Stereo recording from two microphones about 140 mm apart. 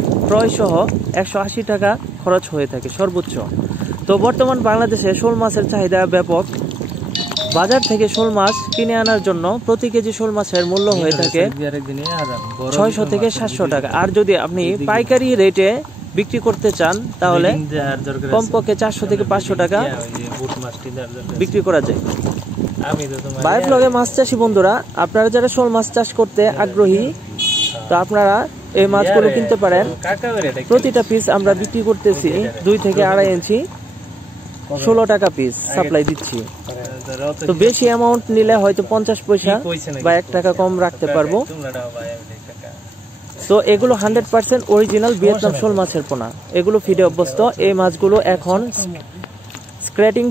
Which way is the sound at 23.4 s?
20° right (ahead or behind).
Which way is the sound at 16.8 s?
5° right (ahead or behind).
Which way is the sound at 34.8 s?
15° right (ahead or behind).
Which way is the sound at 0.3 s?
10° right (ahead or behind).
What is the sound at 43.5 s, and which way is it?
Speech, 15° right (ahead or behind).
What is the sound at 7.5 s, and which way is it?
Music, 5° right (ahead or behind).